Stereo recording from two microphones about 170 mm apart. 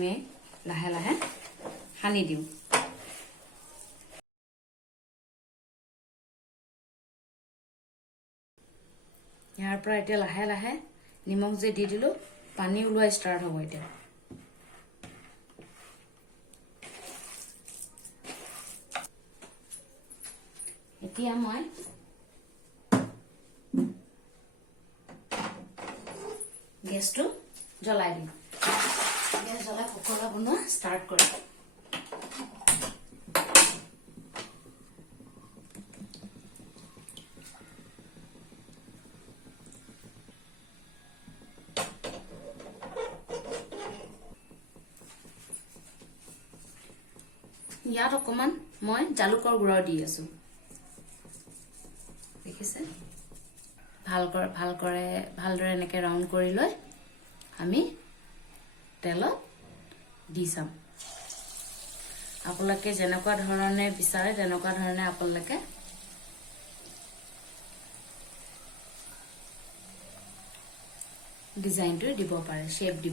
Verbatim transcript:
লাহে লাহে সানি দিওঁ। ইয়াৰ পৰা এতিয়া লাহে লাহে নিমখ যে দি দিলো পানী ওলোৱা ষ্টাৰ্ট হ'ব এতিয়া। এতিয়া মই গেছটো জ্বলাই দিম। গেছ জ্বলাই পকৰা বনোৱা ষ্টাৰ্ট কৰিম। ইয়াত অকমান মই জালুকৰ গুড়া দি আছো, দেখিছে? ভাল কৰে ভাল কৰে ভালদৰে এনেকে ৰাউণ্ড কৰি লৈ আমি তেলত দি চাম। আপোনালোকে যেনেকুৱা ধৰণে বিচাৰে তেনেকুৱা ধৰণে আপোনালোকে ডিজাইনটো দিব পাৰে, শ্বেপ দিব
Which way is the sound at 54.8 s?
90° left.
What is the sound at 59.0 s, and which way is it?
Speech, 85° left.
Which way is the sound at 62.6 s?
75° left (ahead or behind).